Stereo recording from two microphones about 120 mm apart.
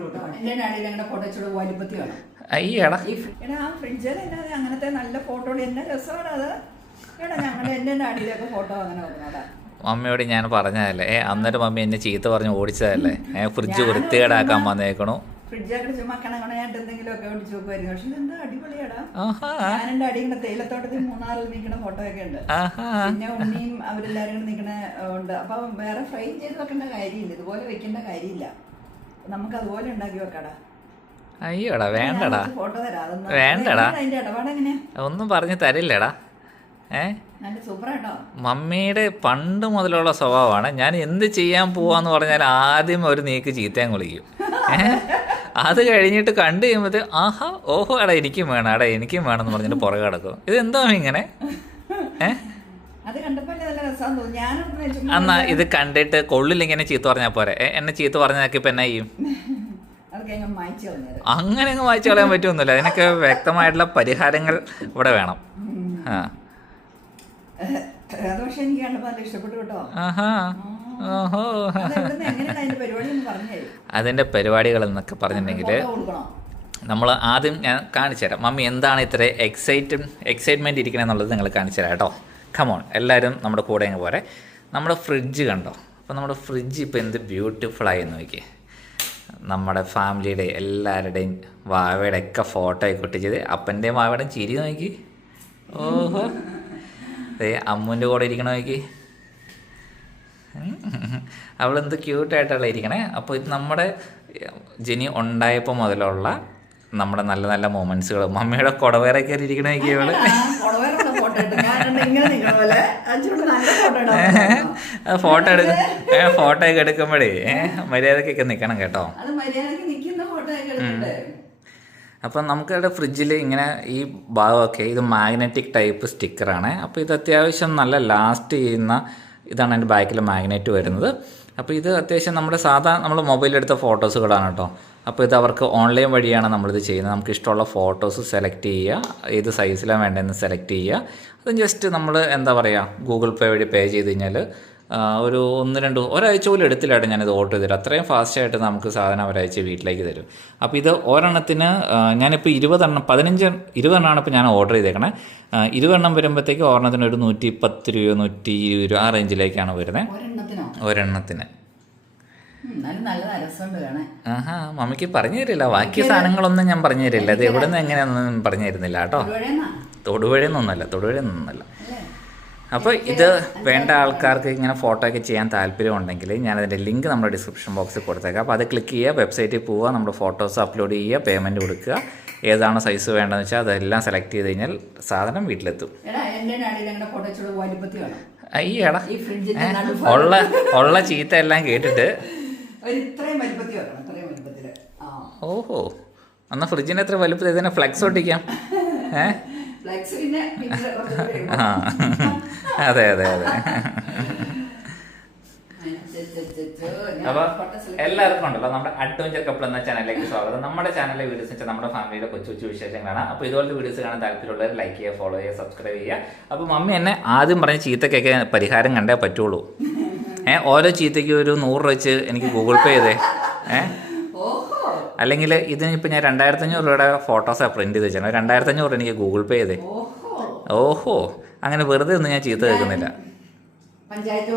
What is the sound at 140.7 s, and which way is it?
Speech, 45° right (ahead or behind).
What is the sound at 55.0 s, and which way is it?
Speech, centre (ahead or behind).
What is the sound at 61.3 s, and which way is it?
Speech, centre (ahead or behind).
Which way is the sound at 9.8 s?
Centre (ahead or behind).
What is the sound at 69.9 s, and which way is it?
Speech, centre (ahead or behind).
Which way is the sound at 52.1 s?
Centre (ahead or behind).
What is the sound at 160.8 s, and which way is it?
Speech, 40° right (ahead or behind).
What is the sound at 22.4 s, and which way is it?
Speech, 5° left (ahead or behind).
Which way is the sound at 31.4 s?
Centre (ahead or behind).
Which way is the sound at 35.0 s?
Centre (ahead or behind).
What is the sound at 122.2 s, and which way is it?
Speech, 20° right (ahead or behind).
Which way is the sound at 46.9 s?
Centre (ahead or behind).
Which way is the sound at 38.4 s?
Centre (ahead or behind).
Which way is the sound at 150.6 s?
90° right.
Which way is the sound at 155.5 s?
85° right.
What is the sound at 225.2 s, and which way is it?
A man's voice, 20° right (ahead or behind).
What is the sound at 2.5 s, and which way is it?
A woman's voice, 5° right (ahead or behind).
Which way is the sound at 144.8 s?
50° right (ahead or behind).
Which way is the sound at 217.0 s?
5° left (ahead or behind).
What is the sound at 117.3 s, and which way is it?
Speech, centre (ahead or behind).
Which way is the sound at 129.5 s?
45° right (ahead or behind).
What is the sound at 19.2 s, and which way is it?
Speech, centre (ahead or behind).